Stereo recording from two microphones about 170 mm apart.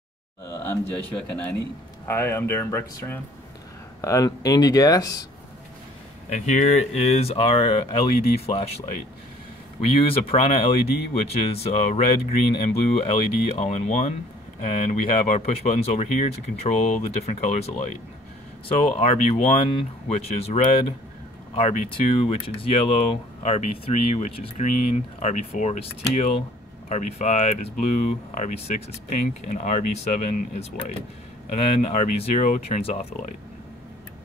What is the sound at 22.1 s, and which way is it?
Speech, 35° left (ahead or behind).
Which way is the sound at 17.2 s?
40° left (ahead or behind).